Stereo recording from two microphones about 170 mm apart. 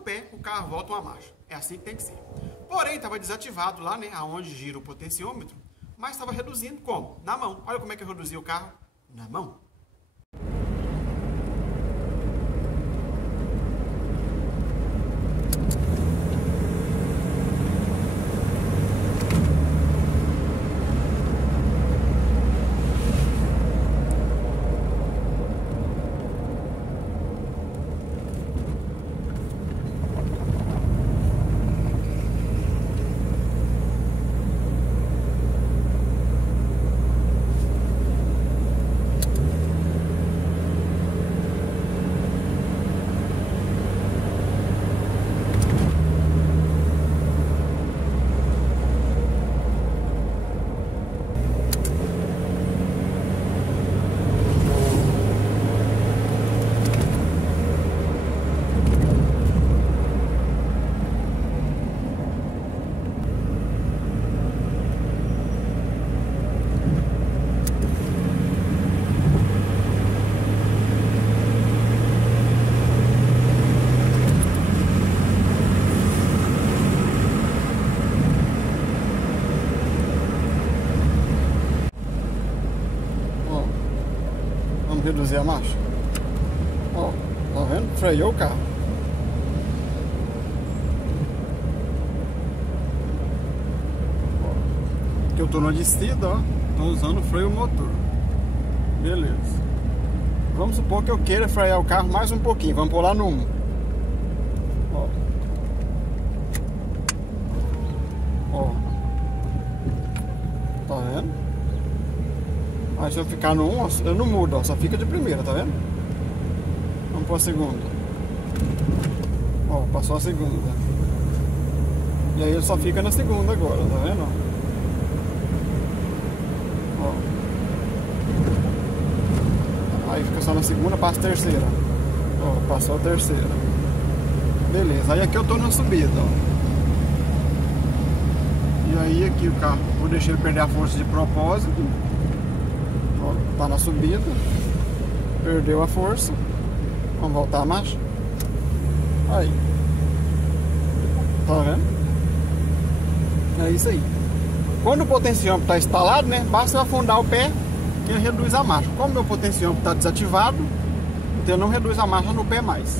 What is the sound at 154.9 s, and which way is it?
Speech, 10° right (ahead or behind).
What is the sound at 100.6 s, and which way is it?
Speech, 15° right (ahead or behind).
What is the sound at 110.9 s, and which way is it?
Vehicle, 15° right (ahead or behind).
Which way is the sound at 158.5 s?
10° right (ahead or behind).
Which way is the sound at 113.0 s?
10° right (ahead or behind).